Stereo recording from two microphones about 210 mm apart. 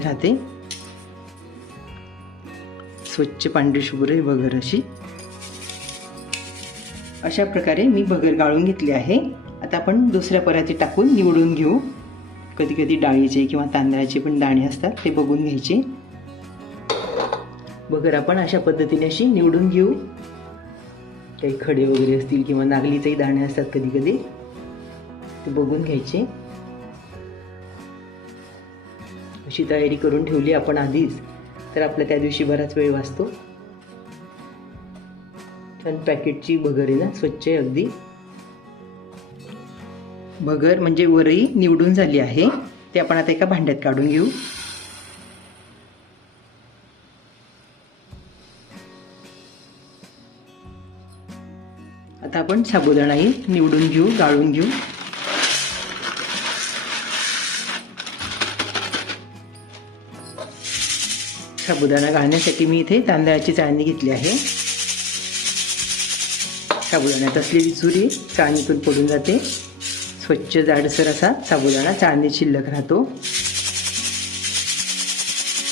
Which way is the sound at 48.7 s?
Centre (ahead or behind).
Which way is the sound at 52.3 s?
45° left (ahead or behind).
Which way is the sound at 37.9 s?
Centre (ahead or behind).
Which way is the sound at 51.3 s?
Centre (ahead or behind).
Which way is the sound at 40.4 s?
55° left (ahead or behind).